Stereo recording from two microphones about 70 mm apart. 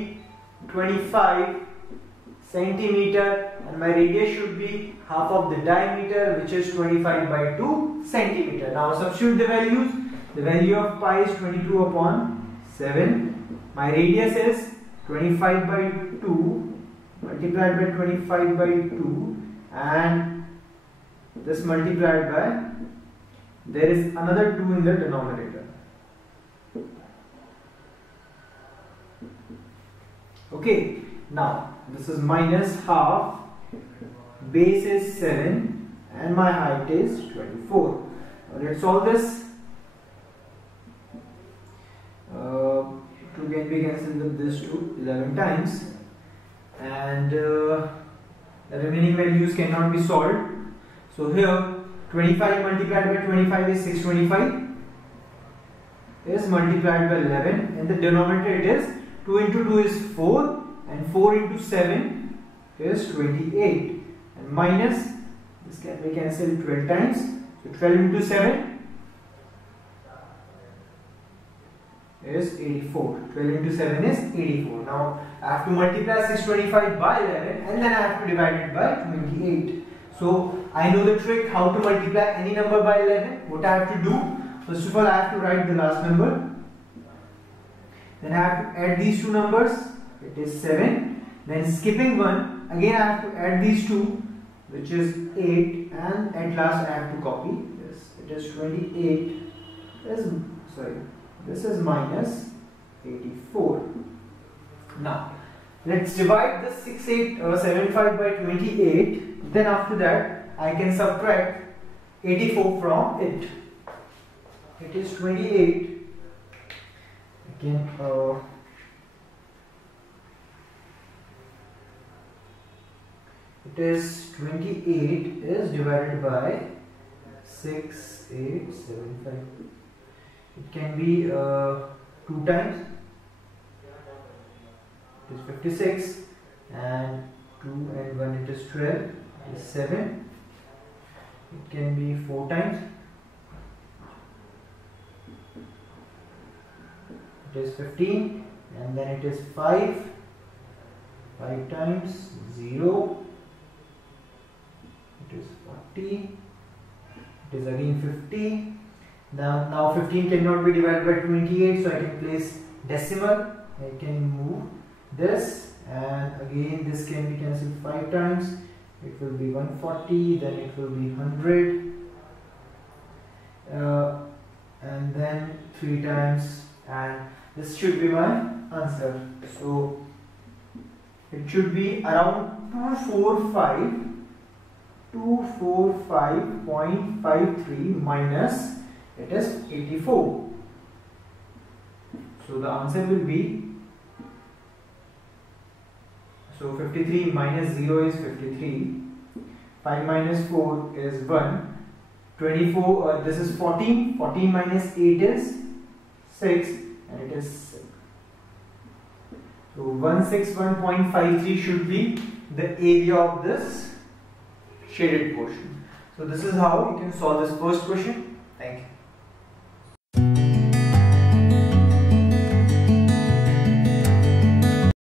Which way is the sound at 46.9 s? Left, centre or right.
Centre.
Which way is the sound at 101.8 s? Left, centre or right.
Centre.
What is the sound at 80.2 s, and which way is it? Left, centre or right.
A man's voice, centre.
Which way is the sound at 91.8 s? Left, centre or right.
Centre.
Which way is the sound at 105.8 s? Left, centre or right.
Centre.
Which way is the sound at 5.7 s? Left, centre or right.
Centre.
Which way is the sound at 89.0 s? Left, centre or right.
Centre.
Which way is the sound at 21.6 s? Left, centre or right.
Centre.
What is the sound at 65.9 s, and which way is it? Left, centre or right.
A man's voice, centre.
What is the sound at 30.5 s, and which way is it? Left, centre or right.
Speech, centre.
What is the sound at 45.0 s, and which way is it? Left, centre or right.
A man's voice, centre.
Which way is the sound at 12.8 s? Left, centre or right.
Centre.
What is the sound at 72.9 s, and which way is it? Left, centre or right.
A man's voice, centre.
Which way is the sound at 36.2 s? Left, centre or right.
Centre.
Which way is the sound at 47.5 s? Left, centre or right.
Centre.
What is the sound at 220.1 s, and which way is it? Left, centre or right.
Music, centre.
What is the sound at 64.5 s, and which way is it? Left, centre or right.
A man's voice, centre.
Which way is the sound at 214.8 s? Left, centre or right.
Centre.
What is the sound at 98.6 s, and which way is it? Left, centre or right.
A man's voice, centre.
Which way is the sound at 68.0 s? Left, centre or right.
Centre.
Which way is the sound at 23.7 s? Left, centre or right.
Centre.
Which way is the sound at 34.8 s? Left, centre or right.
Right.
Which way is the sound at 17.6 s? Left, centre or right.
Centre.